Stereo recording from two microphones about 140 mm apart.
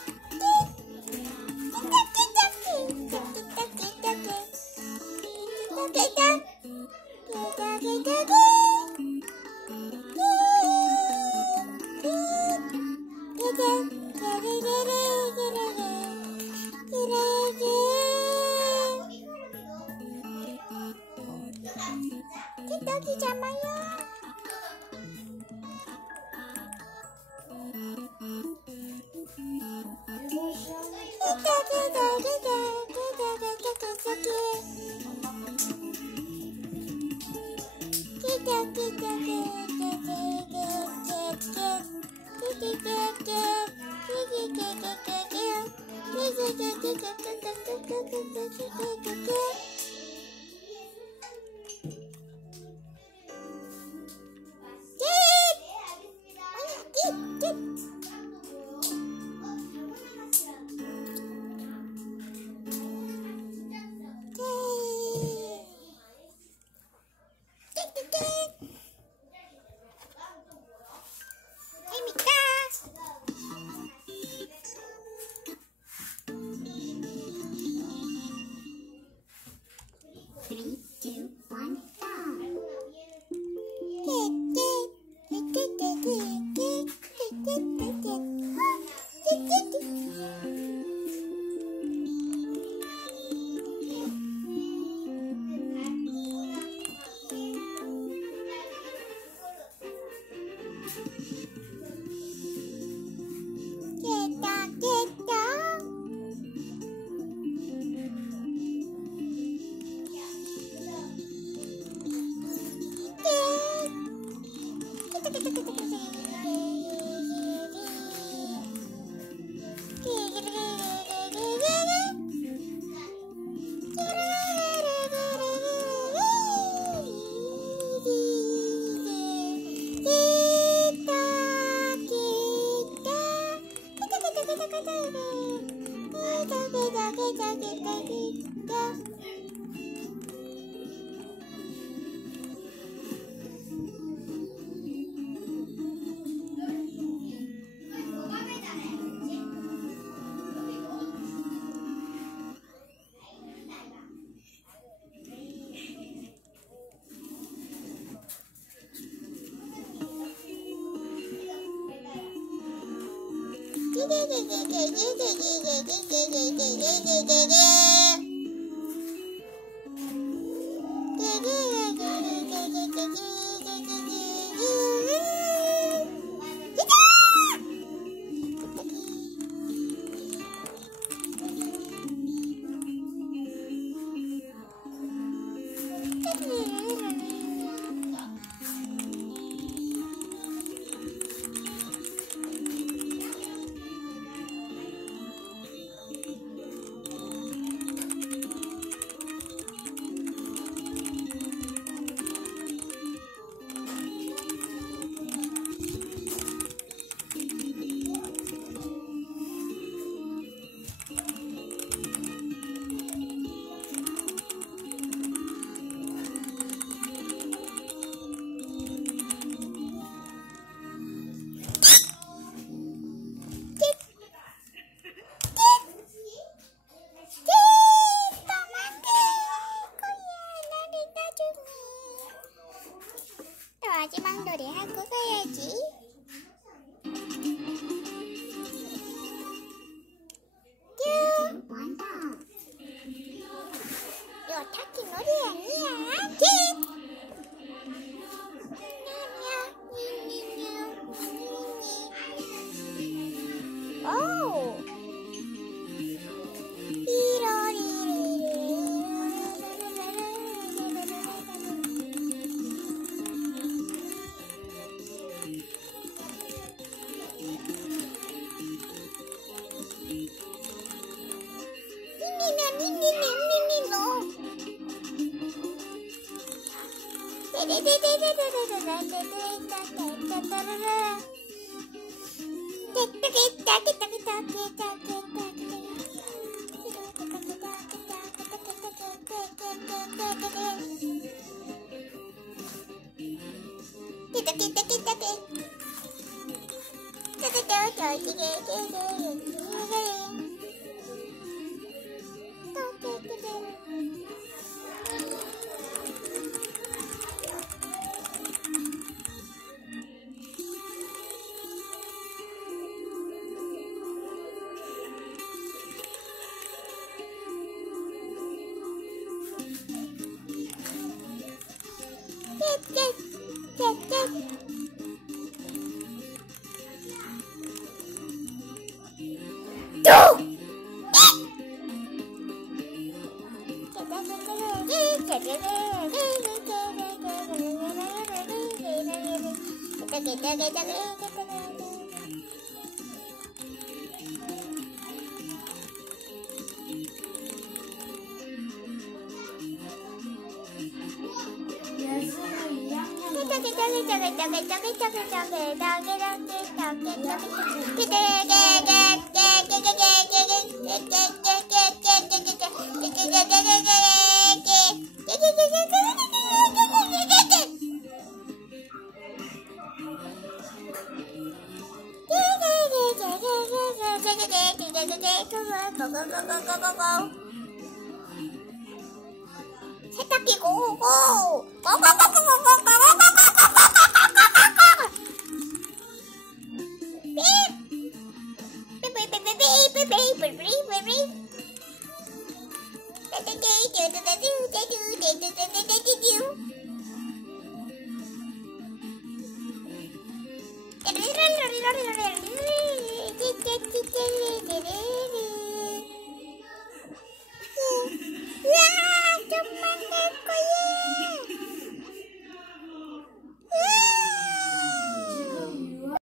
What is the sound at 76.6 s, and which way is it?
Music, 5° right (ahead or behind).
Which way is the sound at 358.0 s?
10° right (ahead or behind).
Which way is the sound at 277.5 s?
10° right (ahead or behind).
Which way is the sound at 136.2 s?
10° right (ahead or behind).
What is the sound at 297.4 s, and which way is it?
A child's voice, 10° right (ahead or behind).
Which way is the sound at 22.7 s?
15° right (ahead or behind).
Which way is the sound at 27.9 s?
5° right (ahead or behind).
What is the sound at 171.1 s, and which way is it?
Music, 10° right (ahead or behind).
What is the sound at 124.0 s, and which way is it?
Baby cry, 10° right (ahead or behind).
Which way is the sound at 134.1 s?
10° right (ahead or behind).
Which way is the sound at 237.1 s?
5° right (ahead or behind).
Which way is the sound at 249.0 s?
10° right (ahead or behind).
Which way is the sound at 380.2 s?
10° right (ahead or behind).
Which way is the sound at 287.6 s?
10° right (ahead or behind).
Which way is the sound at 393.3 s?
10° right (ahead or behind).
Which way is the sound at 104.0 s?
10° right (ahead or behind).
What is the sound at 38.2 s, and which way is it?
Music, 10° right (ahead or behind).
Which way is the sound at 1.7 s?
10° right (ahead or behind).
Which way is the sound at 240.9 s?
Centre (ahead or behind).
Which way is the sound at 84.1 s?
45° left (ahead or behind).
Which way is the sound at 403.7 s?
10° right (ahead or behind).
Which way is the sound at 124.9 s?
15° right (ahead or behind).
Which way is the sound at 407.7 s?
15° right (ahead or behind).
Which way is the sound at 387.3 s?
10° right (ahead or behind).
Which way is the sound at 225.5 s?
10° right (ahead or behind).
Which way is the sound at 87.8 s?
15° left (ahead or behind).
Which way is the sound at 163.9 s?
10° right (ahead or behind).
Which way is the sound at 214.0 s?
55° right (ahead or behind).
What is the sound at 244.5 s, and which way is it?
Music, 15° right (ahead or behind).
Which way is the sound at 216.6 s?
55° right (ahead or behind).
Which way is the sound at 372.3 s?
10° right (ahead or behind).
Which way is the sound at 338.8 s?
10° right (ahead or behind).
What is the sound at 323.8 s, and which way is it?
Music, 10° right (ahead or behind).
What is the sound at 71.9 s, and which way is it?
Music, 55° left (ahead or behind).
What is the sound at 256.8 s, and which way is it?
Music, 10° right (ahead or behind).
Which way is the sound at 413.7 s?
20° right (ahead or behind).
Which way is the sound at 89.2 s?
15° right (ahead or behind).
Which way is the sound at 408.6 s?
15° right (ahead or behind).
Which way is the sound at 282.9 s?
10° right (ahead or behind).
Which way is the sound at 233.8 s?
35° left (ahead or behind).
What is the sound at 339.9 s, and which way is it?
Music, 10° right (ahead or behind).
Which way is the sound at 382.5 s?
10° right (ahead or behind).